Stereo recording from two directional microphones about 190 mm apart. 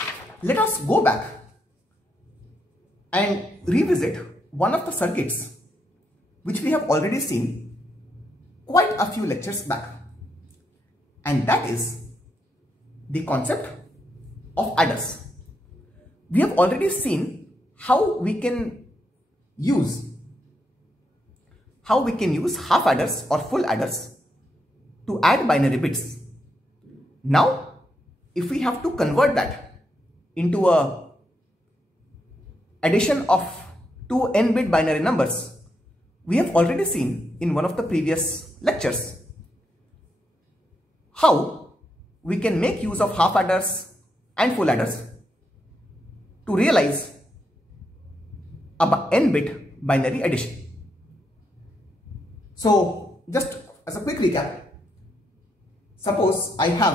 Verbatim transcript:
Let us go back and revisit one of the circuits which we have already seen quite a few lectures back, and that is the concept of adders. We have already seen how we can use how we can use half adders or full adders to add binary bits. Now, if we have to convert that into a addition of two n bit binary numbers, we have already seen in one of the previous lectures how we can make use of half adders and full adders to realize a n bit binary addition. So just as a quick recap, suppose I have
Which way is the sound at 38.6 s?
5° left (ahead or behind).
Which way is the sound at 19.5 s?
20° left (ahead or behind).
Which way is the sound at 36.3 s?
5° left (ahead or behind).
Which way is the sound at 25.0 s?
Centre (ahead or behind).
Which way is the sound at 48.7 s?
5° left (ahead or behind).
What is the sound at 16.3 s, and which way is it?
A man's voice, 10° left (ahead or behind).